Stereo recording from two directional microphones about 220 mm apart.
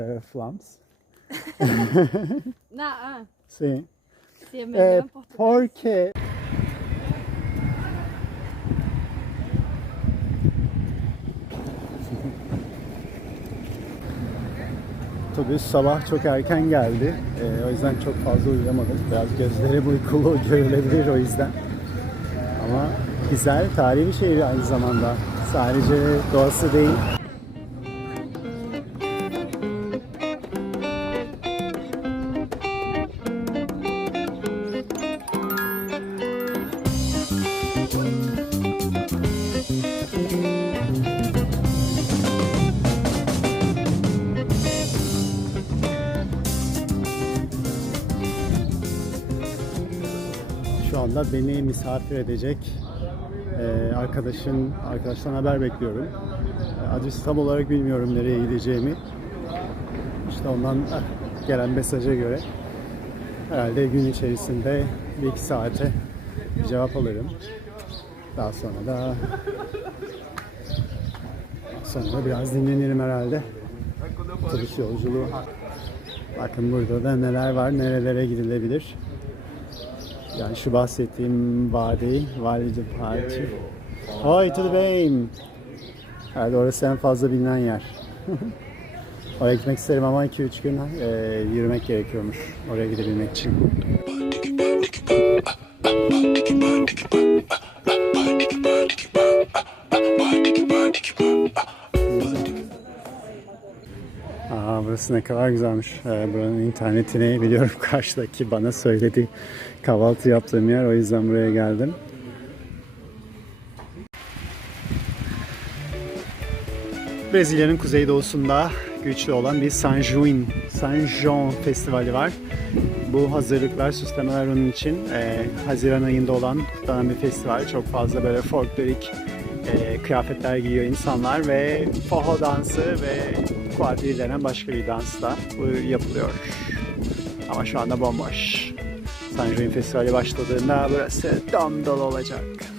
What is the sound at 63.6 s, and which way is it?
Speech, 10° left (ahead or behind).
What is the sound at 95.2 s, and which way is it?
Music, centre (ahead or behind).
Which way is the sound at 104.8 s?
5° left (ahead or behind).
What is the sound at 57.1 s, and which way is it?
Speech, 5° left (ahead or behind).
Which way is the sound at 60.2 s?
10° left (ahead or behind).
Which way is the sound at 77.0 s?
20° left (ahead or behind).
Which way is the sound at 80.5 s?
25° left (ahead or behind).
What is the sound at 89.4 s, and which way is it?
Speech, 20° left (ahead or behind).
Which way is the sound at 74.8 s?
20° left (ahead or behind).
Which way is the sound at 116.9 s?
Centre (ahead or behind).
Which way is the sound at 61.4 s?
5° left (ahead or behind).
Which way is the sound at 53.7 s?
5° left (ahead or behind).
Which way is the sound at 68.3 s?
5° left (ahead or behind).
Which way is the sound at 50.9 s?
15° left (ahead or behind).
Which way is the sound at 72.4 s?
10° left (ahead or behind).